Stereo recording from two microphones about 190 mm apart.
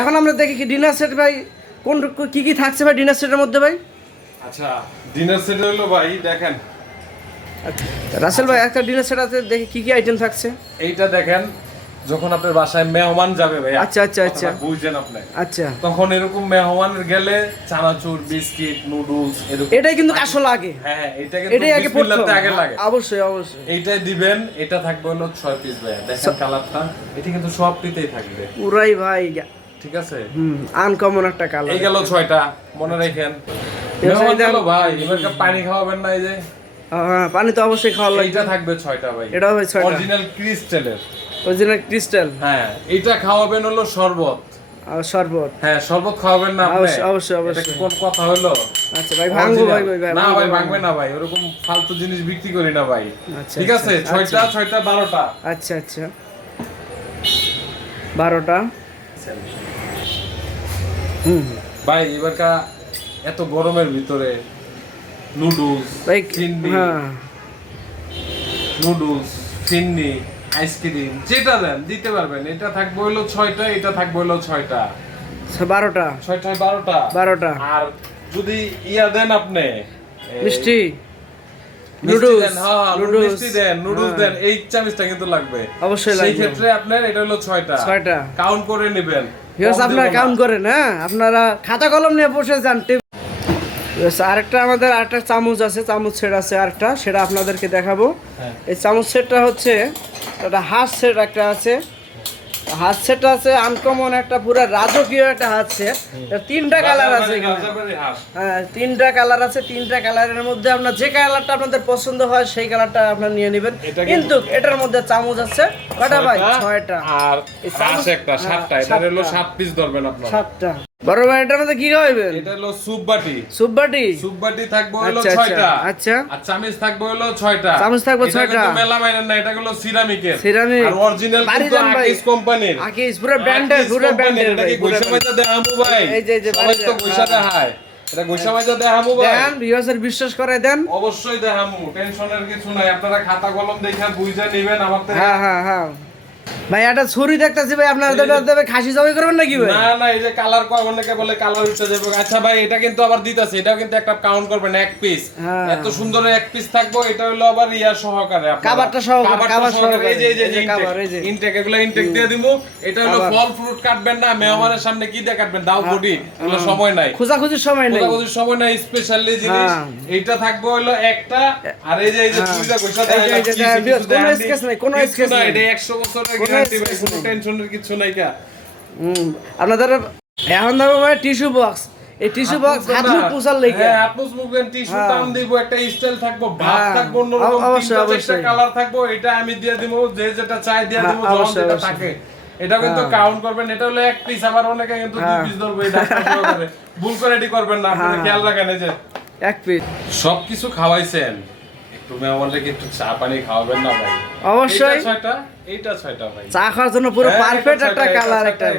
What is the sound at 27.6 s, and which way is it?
Speech, 10° right (ahead or behind).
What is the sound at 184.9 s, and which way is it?
A man's voice, centre (ahead or behind).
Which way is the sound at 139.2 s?
Centre (ahead or behind).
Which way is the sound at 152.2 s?
35° right (ahead or behind).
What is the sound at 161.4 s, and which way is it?
Speech, 65° right (ahead or behind).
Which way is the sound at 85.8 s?
Centre (ahead or behind).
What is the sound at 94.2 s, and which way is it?
Speech, centre (ahead or behind).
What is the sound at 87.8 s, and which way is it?
Speech, 5° left (ahead or behind).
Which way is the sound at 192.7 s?
10° right (ahead or behind).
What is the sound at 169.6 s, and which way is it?
A man's voice, centre (ahead or behind).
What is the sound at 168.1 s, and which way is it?
Speech, 30° right (ahead or behind).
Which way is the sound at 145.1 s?
Centre (ahead or behind).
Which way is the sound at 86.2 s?
15° right (ahead or behind).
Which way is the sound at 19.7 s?
5° left (ahead or behind).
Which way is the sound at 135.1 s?
35° right (ahead or behind).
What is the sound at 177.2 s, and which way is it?
Speech, 50° right (ahead or behind).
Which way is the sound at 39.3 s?
Centre (ahead or behind).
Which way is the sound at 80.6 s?
Centre (ahead or behind).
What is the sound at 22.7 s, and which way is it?
Speech, 5° left (ahead or behind).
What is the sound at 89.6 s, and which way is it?
Speech, 5° left (ahead or behind).